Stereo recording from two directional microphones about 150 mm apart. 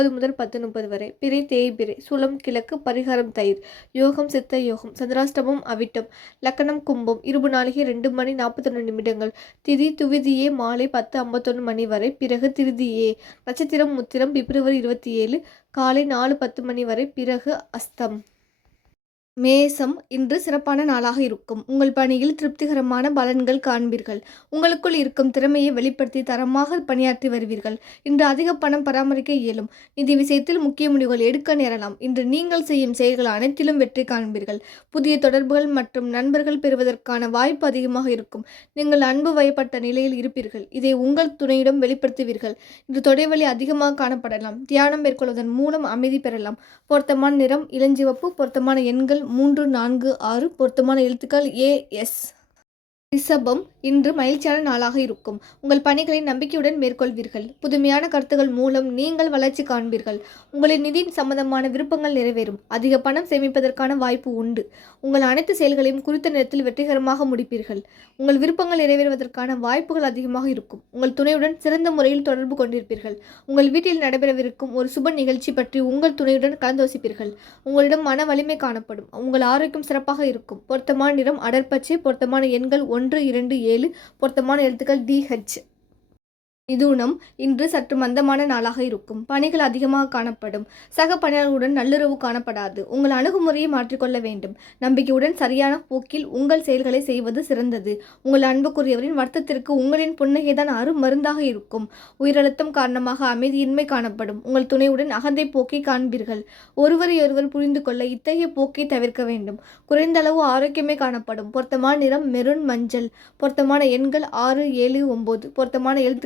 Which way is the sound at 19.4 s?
20° left (ahead or behind).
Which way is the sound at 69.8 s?
15° left (ahead or behind).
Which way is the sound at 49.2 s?
15° left (ahead or behind).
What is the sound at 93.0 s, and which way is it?
A woman's voice, 15° left (ahead or behind).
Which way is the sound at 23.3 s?
20° left (ahead or behind).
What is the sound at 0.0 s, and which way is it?
Speech, 15° left (ahead or behind).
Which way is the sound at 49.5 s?
30° left (ahead or behind).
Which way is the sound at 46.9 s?
25° left (ahead or behind).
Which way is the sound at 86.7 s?
20° left (ahead or behind).